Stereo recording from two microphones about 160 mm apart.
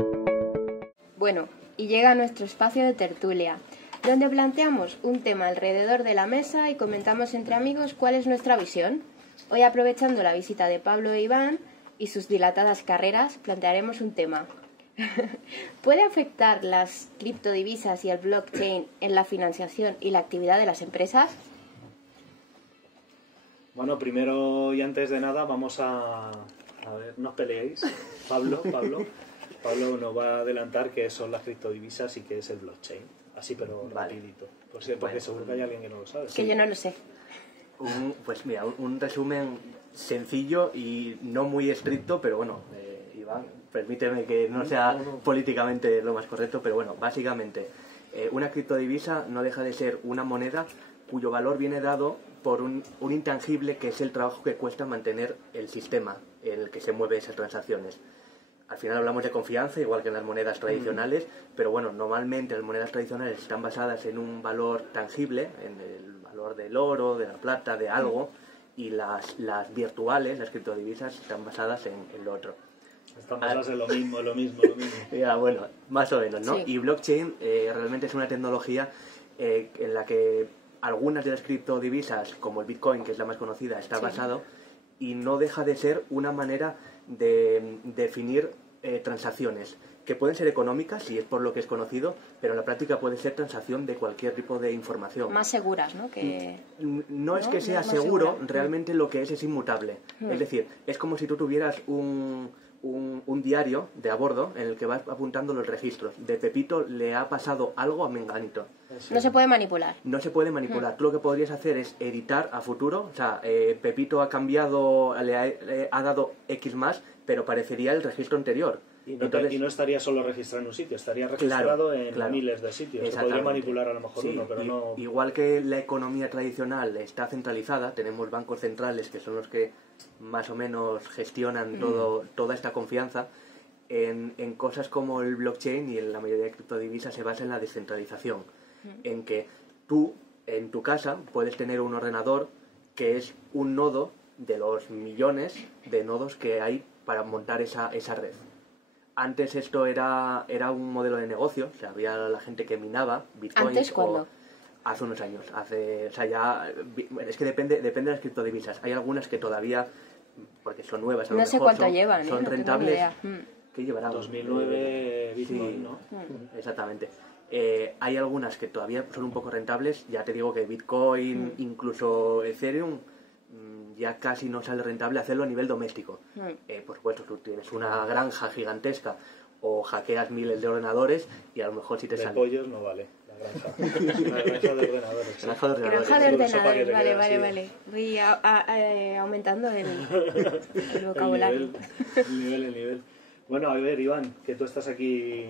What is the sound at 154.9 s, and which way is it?
Speech, 20° right (ahead or behind).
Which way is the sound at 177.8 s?
20° right (ahead or behind).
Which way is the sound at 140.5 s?
20° right (ahead or behind).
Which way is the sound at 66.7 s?
15° right (ahead or behind).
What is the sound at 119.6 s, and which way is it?
A man's voice, 60° left (ahead or behind).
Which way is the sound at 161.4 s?
70° left (ahead or behind).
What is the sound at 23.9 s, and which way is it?
Speech, 60° left (ahead or behind).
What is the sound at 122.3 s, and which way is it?
A man's voice, 65° left (ahead or behind).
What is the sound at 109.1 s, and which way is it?
Speech, 70° left (ahead or behind).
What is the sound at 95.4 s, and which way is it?
Speech, 80° left.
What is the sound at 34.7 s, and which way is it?
Speech, 60° left (ahead or behind).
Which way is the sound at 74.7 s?
20° right (ahead or behind).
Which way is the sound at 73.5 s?
60° left (ahead or behind).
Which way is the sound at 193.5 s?
50° left (ahead or behind).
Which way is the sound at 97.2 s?
20° right (ahead or behind).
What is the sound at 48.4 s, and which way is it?
A man's voice, 20° right (ahead or behind).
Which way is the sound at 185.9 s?
75° left (ahead or behind).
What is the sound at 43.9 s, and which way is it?
A man's voice, 15° right (ahead or behind).